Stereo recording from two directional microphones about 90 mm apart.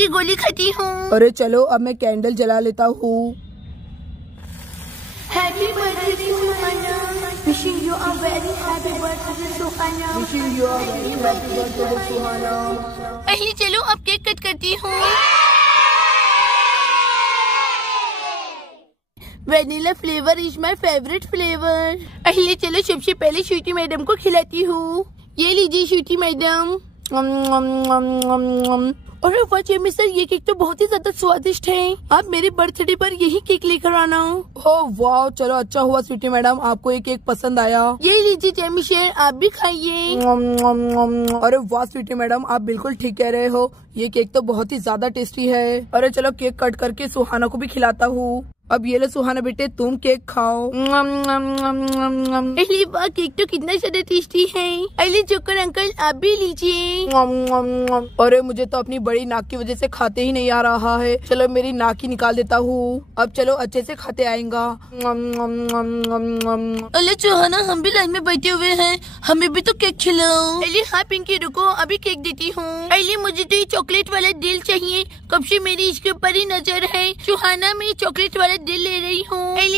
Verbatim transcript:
की गोली खाती हूँ। अरे चलो अब मैं कैंडल जला लेता हूँ। Happy birthday Suhana, wishing you a very happy birthday Suhana, wishing you a very happy birthday सुहाना। पहले चलो अब केक कट करती हूँ। Vanilla flavour is my favourite flavour. पहले चलो सबसे पहले श्रुति मैडम को खिलाती हूँ। ये लीजिए श्रुति मैडम। और वाह मिस्टर, ये केक तो बहुत ही ज्यादा स्वादिष्ट है। आप मेरे बर्थडे पर यही केक लेकर आना। ओह वाह, चलो अच्छा हुआ स्वीटी मैडम आपको ये केक पसंद आया। ये लीजिए जेमी शेर, आप भी खाइए। अरे वाह स्वीटी मैडम, आप बिल्कुल ठीक कह रहे हो, ये केक तो बहुत ही ज्यादा टेस्टी है। अरे चलो केक कट करके सुहाना को भी खिलाता हूँ। अब ये लो सुहाना बेटे, तुम केक खाओ। अरे वाह, केक तो कितना ज्यादा टेस्टी है। अरे जोकर अंकल, आप भी लीजिए। अरे मुझे तो अपनी बड़ी नाक की वजह से खाते ही नहीं आ रहा है। चलो मेरी नाक ही निकाल देता हूँ। अब चलो अच्छे से खाते आएगा। अरे सुहाना, हम भी लाइन में बैठे हुए हैं, हमें भी तो केक खिलाओ। अरे हाँ पिंकी, रुको अभी केक देती हूँ। अरे मुझे तो ये चॉकलेट वाला दिल चाहिए, कब से मेरी इसके ऊपर ही नजर है। सुहाना, मैं चॉकलेट वाला दिल ले रही हूँ।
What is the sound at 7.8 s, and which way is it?
Music, 35° right (ahead or behind).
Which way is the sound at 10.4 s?
35° right (ahead or behind).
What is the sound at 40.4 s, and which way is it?
Speech, 35° right (ahead or behind).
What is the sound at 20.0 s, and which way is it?
A woman's voice, 50° right (ahead or behind).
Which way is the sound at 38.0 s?
35° right (ahead or behind).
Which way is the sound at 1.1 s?
30° right (ahead or behind).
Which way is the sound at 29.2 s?
90° right.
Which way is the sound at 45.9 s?
20° right (ahead or behind).